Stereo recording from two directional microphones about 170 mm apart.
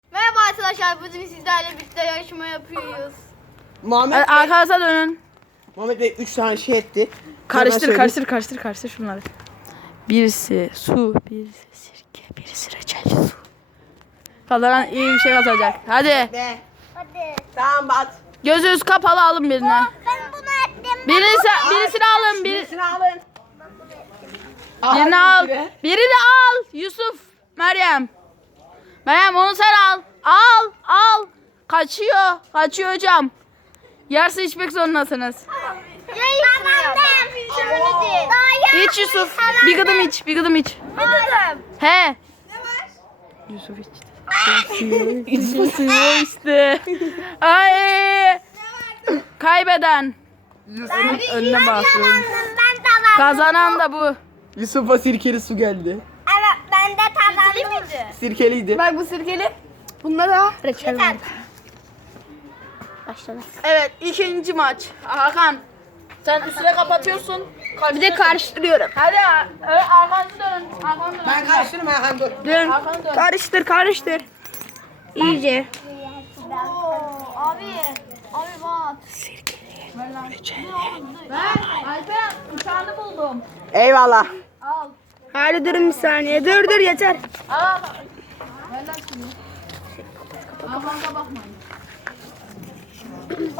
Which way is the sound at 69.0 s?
35° right (ahead or behind).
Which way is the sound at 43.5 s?
10° right (ahead or behind).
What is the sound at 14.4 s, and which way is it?
A woman's voice, centre (ahead or behind).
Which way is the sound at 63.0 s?
Centre (ahead or behind).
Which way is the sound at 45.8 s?
Centre (ahead or behind).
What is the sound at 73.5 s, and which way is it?
Speech, 5° left (ahead or behind).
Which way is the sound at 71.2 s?
30° right (ahead or behind).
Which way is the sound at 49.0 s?
25° right (ahead or behind).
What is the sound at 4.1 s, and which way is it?
Child singing, centre (ahead or behind).